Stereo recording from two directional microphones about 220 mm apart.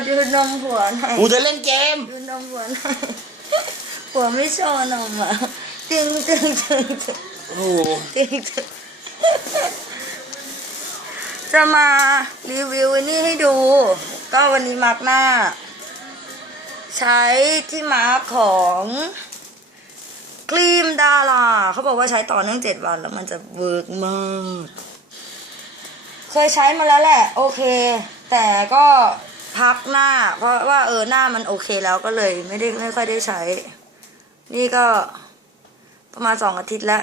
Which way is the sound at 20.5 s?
15° right (ahead or behind).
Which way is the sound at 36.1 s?
15° right (ahead or behind).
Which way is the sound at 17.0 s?
20° right (ahead or behind).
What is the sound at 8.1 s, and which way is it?
Speech, 30° right (ahead or behind).